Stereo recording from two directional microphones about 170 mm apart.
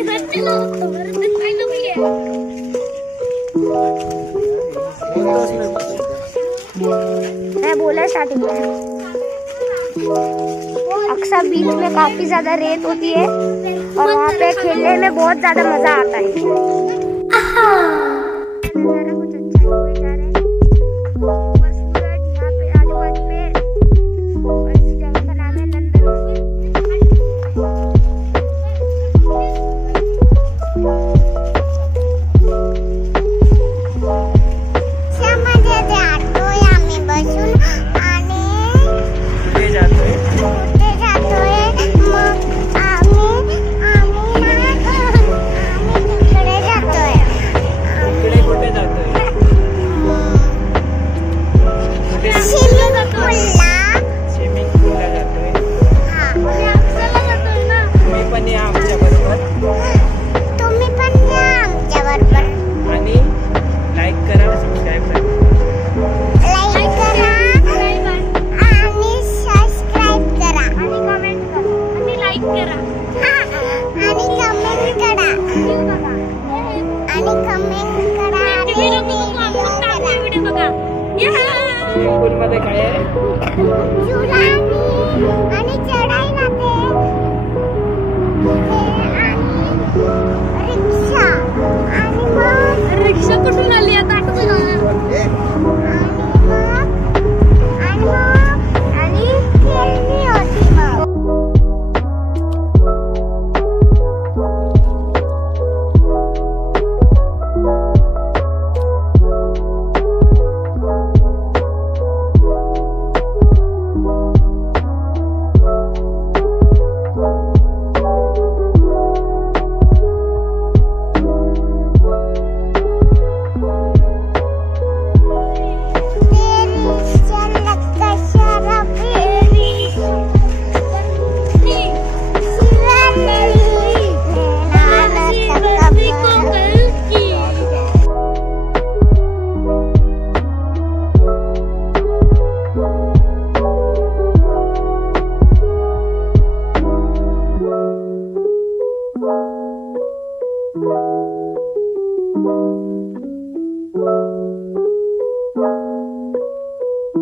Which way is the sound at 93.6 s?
90° right.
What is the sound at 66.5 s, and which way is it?
Music, centre (ahead or behind).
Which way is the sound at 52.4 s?
Centre (ahead or behind).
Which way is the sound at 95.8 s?
15° right (ahead or behind).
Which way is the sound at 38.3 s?
25° left (ahead or behind).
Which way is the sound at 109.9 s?
Centre (ahead or behind).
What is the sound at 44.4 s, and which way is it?
Vehicle, 25° right (ahead or behind).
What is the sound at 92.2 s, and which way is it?
Vehicle, 15° right (ahead or behind).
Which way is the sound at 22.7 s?
Centre (ahead or behind).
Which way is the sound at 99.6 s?
10° right (ahead or behind).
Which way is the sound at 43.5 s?
25° right (ahead or behind).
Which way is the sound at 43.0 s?
10° right (ahead or behind).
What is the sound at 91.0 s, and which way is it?
Music, 15° right (ahead or behind).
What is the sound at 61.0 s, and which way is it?
Child singing, centre (ahead or behind).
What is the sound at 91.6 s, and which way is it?
Music, centre (ahead or behind).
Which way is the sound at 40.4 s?
5° left (ahead or behind).